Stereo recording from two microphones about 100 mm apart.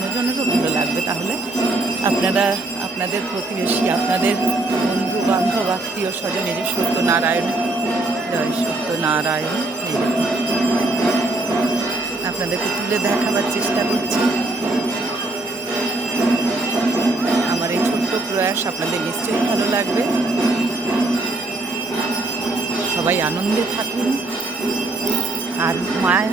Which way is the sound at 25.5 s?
25° right (ahead or behind).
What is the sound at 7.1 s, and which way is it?
Speech, 20° right (ahead or behind).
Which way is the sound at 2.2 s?
15° right (ahead or behind).